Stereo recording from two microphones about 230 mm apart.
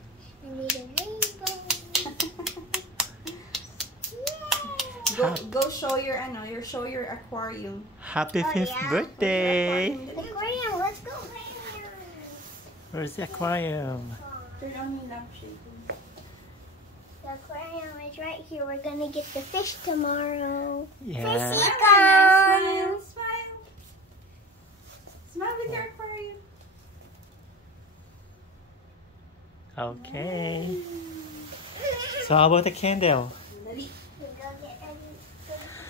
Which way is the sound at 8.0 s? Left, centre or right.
Centre.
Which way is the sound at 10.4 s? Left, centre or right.
Centre.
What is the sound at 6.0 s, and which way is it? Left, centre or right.
A woman's voice, centre.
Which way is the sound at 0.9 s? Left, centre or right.
Centre.